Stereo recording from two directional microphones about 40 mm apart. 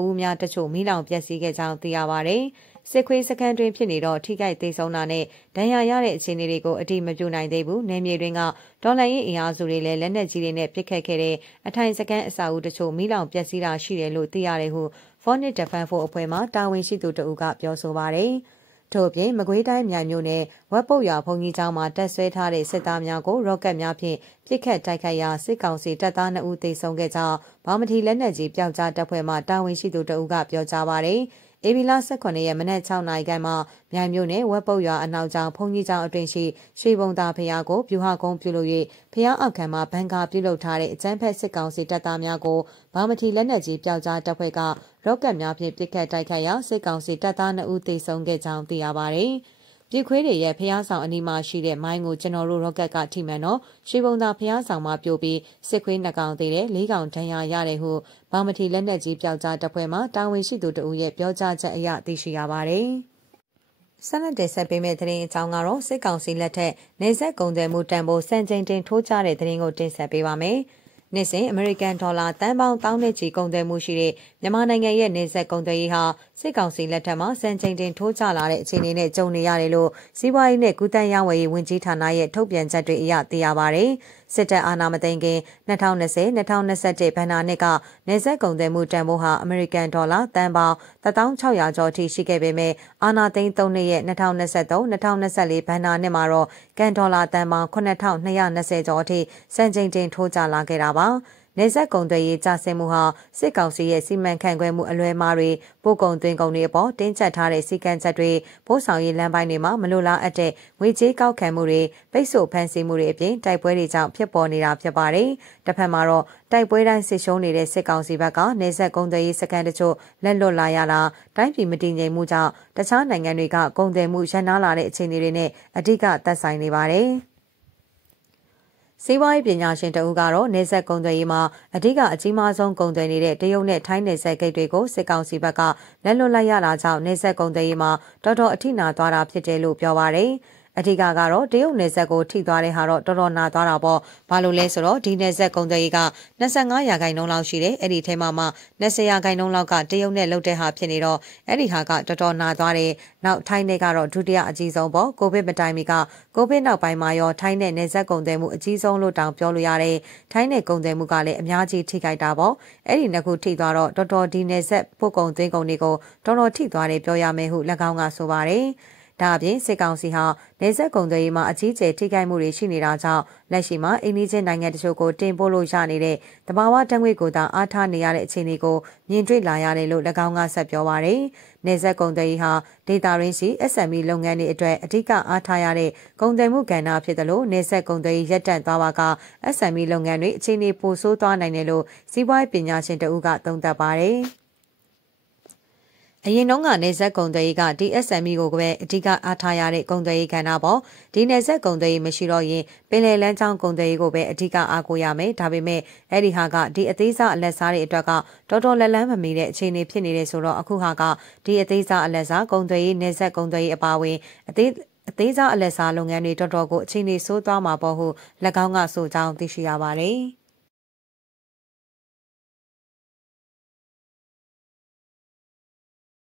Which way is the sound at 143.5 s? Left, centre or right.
Right.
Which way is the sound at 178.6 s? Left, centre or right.
Right.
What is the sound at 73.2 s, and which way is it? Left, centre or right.
Speech, left.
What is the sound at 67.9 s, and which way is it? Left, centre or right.
Speech, right.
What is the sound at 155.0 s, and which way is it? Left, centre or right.
Speech, right.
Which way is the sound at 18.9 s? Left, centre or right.
Right.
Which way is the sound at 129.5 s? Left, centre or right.
Right.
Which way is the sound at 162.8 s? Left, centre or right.
Centre.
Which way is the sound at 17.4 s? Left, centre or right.
Right.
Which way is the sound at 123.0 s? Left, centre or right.
Right.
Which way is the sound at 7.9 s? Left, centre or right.
Left.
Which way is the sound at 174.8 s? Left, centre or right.
Centre.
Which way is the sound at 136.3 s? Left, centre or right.
Right.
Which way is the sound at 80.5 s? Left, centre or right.
Centre.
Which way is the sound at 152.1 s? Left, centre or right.
Centre.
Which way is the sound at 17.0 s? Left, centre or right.
Right.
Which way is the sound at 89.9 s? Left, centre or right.
Right.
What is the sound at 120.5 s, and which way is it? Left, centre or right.
Speech, right.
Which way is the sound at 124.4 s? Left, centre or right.
Right.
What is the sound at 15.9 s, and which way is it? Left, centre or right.
Speech, left.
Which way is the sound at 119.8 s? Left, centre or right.
Right.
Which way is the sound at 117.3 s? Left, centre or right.
Right.